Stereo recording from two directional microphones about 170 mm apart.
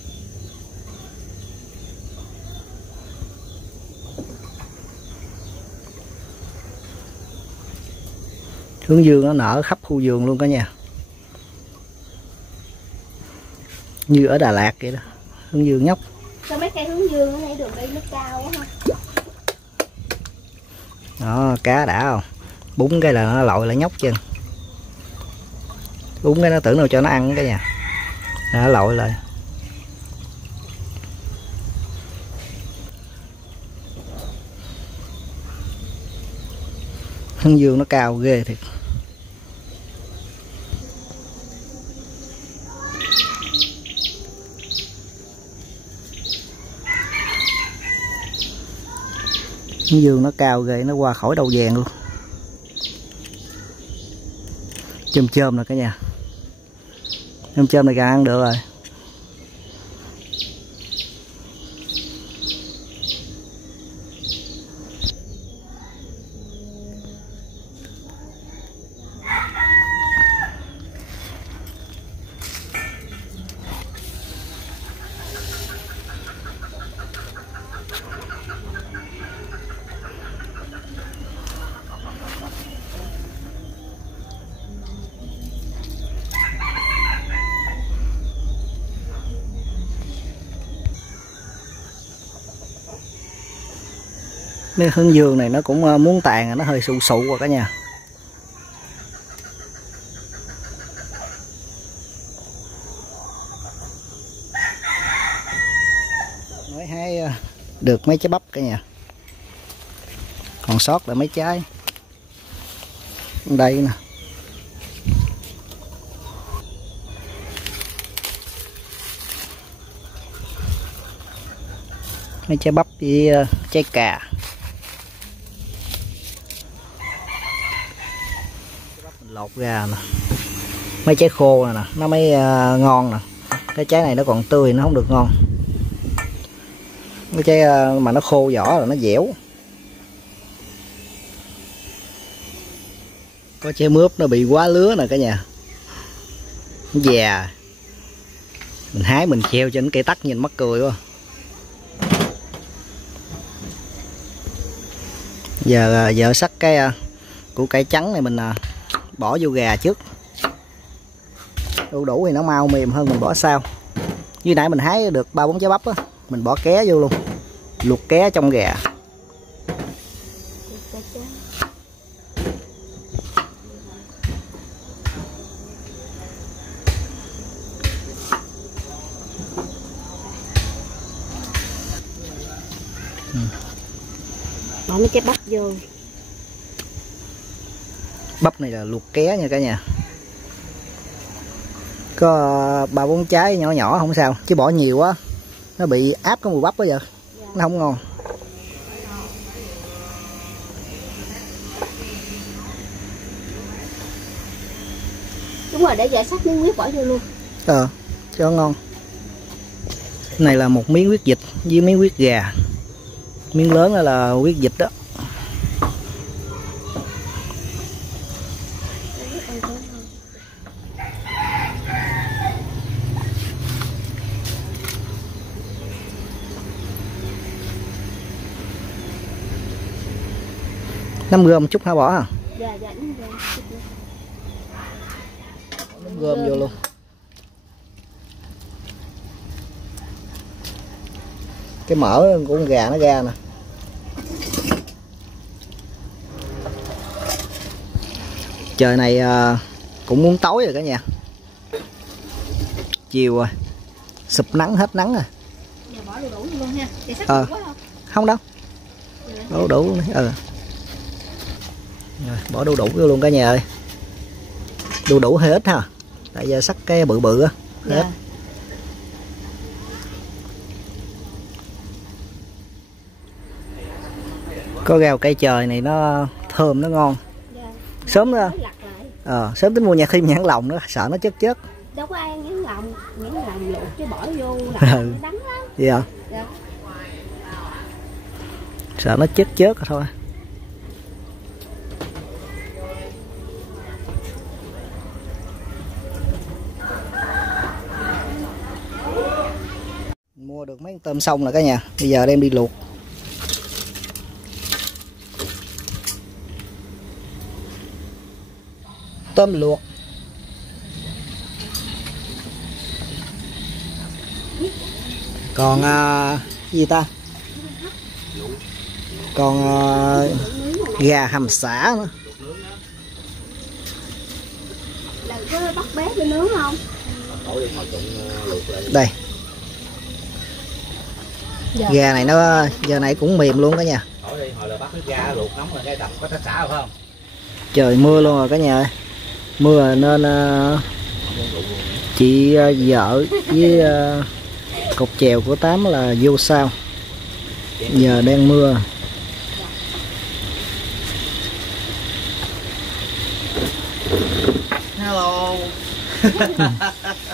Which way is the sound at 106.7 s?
Centre (ahead or behind).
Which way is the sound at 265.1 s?
15° right (ahead or behind).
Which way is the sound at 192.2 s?
15° right (ahead or behind).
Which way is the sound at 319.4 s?
20° right (ahead or behind).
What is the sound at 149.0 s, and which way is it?
Speech, 5° right (ahead or behind).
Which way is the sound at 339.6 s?
5° right (ahead or behind).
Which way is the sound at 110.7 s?
5° left (ahead or behind).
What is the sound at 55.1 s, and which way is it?
Speech, 20° right (ahead or behind).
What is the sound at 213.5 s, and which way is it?
Speech, 10° right (ahead or behind).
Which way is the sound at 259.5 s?
5° right (ahead or behind).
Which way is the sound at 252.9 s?
10° right (ahead or behind).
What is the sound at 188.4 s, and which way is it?
Speech, 5° right (ahead or behind).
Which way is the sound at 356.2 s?
15° right (ahead or behind).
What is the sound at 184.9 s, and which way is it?
Speech, 50° right (ahead or behind).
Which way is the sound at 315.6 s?
10° right (ahead or behind).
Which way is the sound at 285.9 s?
15° right (ahead or behind).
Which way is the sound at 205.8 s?
20° right (ahead or behind).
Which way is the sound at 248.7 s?
5° left (ahead or behind).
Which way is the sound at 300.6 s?
Centre (ahead or behind).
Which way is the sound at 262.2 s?
5° right (ahead or behind).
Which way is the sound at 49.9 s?
20° right (ahead or behind).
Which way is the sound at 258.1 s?
15° right (ahead or behind).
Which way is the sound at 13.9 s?
5° right (ahead or behind).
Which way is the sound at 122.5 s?
5° right (ahead or behind).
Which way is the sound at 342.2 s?
5° right (ahead or behind).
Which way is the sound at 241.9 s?
5° left (ahead or behind).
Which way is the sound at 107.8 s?
25° left (ahead or behind).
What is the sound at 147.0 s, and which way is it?
Speech, 5° right (ahead or behind).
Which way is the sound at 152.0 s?
30° left (ahead or behind).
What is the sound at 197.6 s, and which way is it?
Speech, 15° right (ahead or behind).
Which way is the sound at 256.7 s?
10° right (ahead or behind).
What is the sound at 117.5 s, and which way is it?
Bird, 10° right (ahead or behind).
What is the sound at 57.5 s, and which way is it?
Speech, 15° right (ahead or behind).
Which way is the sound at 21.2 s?
Centre (ahead or behind).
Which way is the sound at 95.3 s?
10° right (ahead or behind).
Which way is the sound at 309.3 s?
10° right (ahead or behind).